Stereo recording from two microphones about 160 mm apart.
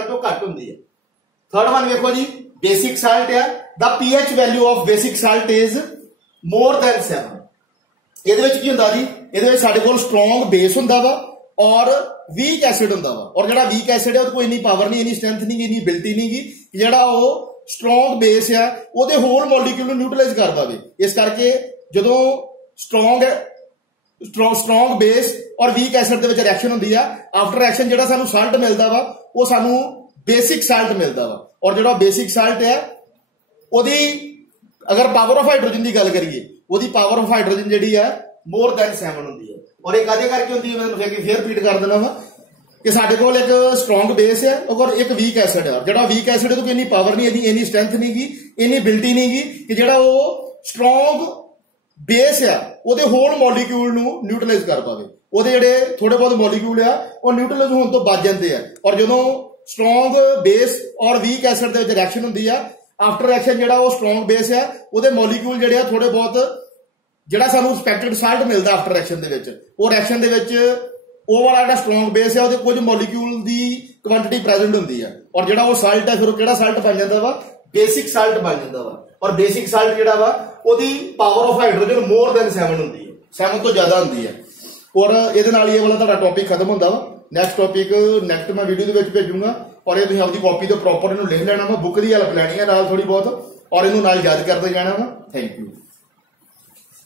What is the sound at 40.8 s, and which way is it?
A man's voice, 45° left (ahead or behind).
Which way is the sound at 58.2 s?
70° left (ahead or behind).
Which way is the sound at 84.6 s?
65° left (ahead or behind).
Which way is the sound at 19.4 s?
70° left (ahead or behind).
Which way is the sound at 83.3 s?
40° left (ahead or behind).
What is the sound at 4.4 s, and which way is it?
Speech, 55° left (ahead or behind).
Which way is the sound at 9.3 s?
55° left (ahead or behind).